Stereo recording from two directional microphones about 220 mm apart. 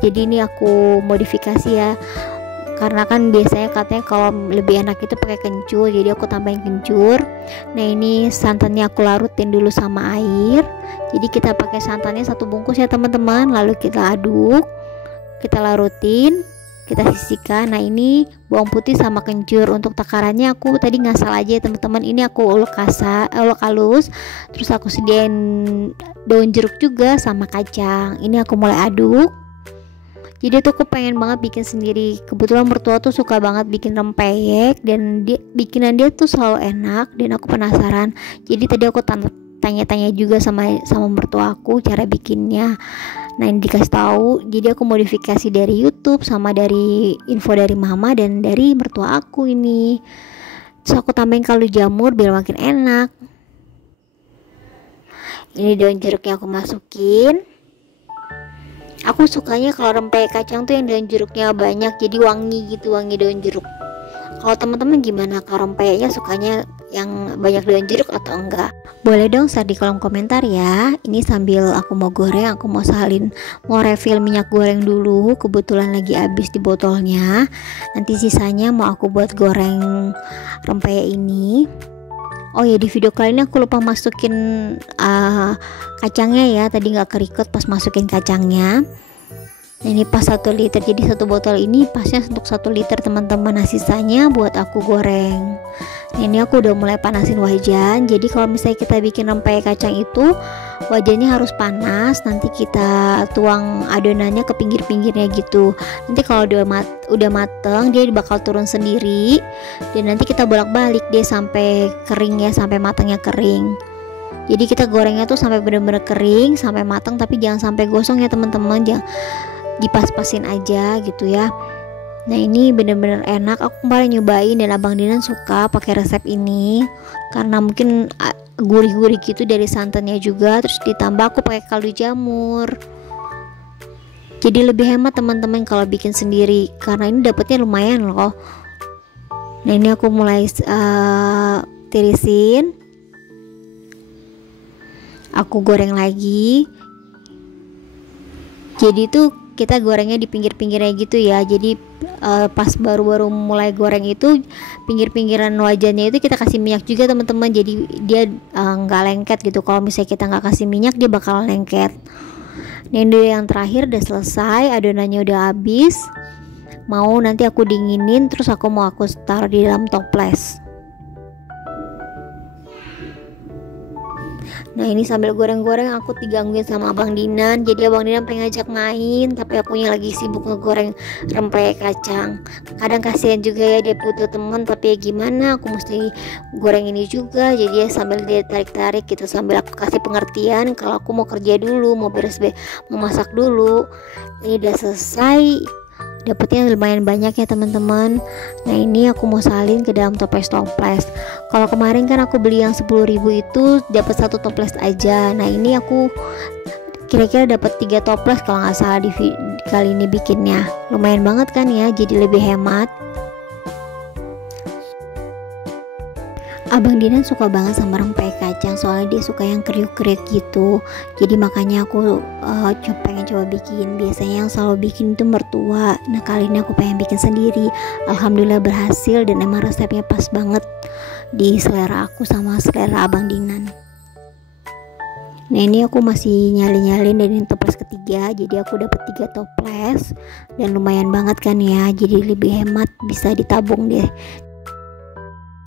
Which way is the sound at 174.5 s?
35° left (ahead or behind).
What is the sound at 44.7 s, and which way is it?
Speech, 40° left (ahead or behind).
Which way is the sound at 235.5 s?
35° left (ahead or behind).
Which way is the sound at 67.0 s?
35° left (ahead or behind).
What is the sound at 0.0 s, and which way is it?
Speech, 40° left (ahead or behind).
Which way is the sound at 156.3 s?
35° left (ahead or behind).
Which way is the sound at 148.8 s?
35° left (ahead or behind).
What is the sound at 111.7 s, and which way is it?
Speech, 35° left (ahead or behind).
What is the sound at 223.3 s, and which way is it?
Speech, 35° left (ahead or behind).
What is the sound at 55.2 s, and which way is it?
A woman's voice, 40° left (ahead or behind).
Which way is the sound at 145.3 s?
35° left (ahead or behind).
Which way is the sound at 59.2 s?
35° left (ahead or behind).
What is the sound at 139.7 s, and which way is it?
A woman's voice, 35° left (ahead or behind).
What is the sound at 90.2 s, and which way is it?
A woman's voice, 35° left (ahead or behind).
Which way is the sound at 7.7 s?
40° left (ahead or behind).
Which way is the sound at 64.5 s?
40° left (ahead or behind).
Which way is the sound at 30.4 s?
35° left (ahead or behind).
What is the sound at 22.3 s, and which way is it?
A woman's voice, 40° left (ahead or behind).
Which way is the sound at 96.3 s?
40° left (ahead or behind).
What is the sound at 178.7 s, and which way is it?
Speech, 35° left (ahead or behind).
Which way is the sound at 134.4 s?
35° left (ahead or behind).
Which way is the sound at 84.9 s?
40° left (ahead or behind).